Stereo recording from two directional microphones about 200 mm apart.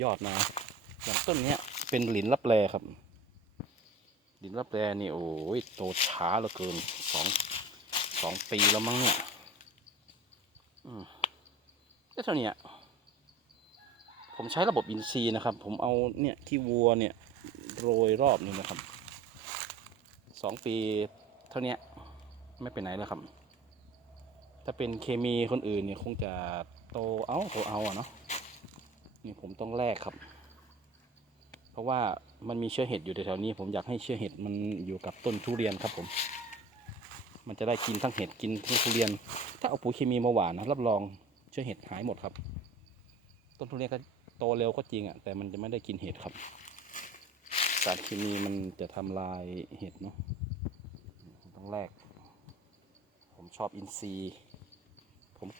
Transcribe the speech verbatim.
ยอดมาอย่างต้นเนี้ยเป็นหลินลับแลครับหลินลับแลนี่โอ้ยโตช้าเหลือเกินสองสองปีแล้วมั้งเนี่ยอืมได้เท่านี้ผมใช้ระบบอินทรีย์นะครับผมเอาเนี่ยขี้วัวเนี่ยโรยรอบนี่นะครับสองปีเท่านี้ไม่ไปไหนแล้วครับถ้าเป็นเคมีคนอื่นเนี่ยคงจะโตเอาโตเอาอะเนาะนี่ผมต้องแลกครับเพราะว่ามันมีเชื้อเห็ดอยู่แถวๆนี้ผมอยากให้เชื้อเห็ดมันอยู่กับต้นทุเรียนครับผมมันจะได้กินทั้งเห็ดกินทั้งทุเรียนถ้าเอาปุ๋ยเคมีมาหว่านนะรับรองเชื้อเห็ดหายหมดครับต้นทุเรียนก็โตเร็วก็จริงอ่ะแต่มันจะไม่ได้กินเห็ดครับสารเคมีมันจะทำลายเห็ดเนาะต้องแลกผมชอบอินทรีย์ผม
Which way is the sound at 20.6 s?
25° right (ahead or behind).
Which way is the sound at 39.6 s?
35° right (ahead or behind).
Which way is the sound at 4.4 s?
25° right (ahead or behind).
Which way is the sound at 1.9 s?
40° right (ahead or behind).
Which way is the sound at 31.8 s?
25° right (ahead or behind).